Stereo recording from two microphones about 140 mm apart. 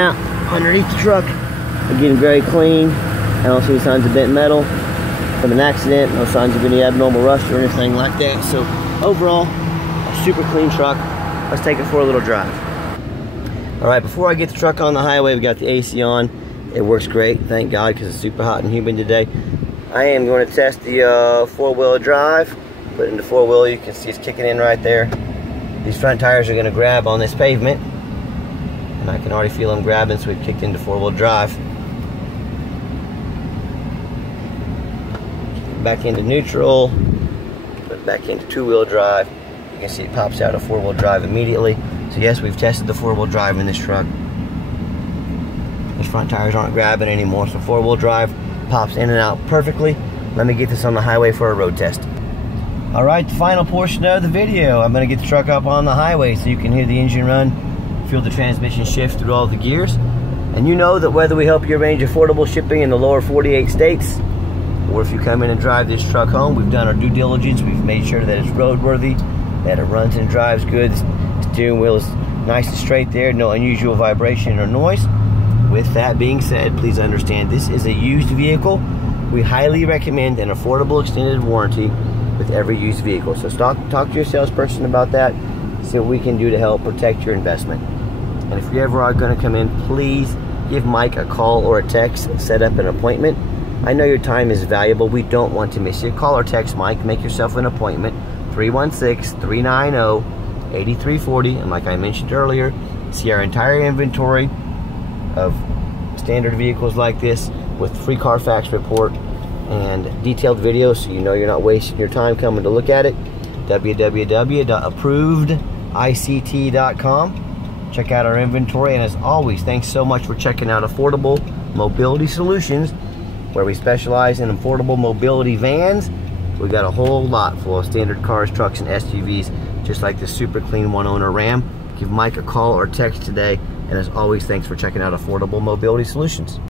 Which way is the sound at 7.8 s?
45° left (ahead or behind).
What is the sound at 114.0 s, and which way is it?
Speech, 45° left (ahead or behind).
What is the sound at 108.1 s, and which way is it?
Speech, 40° left (ahead or behind).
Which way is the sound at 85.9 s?
45° left (ahead or behind).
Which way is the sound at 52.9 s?
65° left (ahead or behind).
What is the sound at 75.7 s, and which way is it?
Speech, 55° left (ahead or behind).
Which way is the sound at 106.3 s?
65° left (ahead or behind).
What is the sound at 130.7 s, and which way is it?
Speech, 45° left (ahead or behind).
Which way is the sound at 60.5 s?
25° left (ahead or behind).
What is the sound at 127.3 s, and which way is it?
Speech, 35° left (ahead or behind).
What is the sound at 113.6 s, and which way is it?
Speech, 45° left (ahead or behind).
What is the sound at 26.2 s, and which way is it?
Speech, 35° left (ahead or behind).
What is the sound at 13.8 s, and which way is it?
Speech, 40° left (ahead or behind).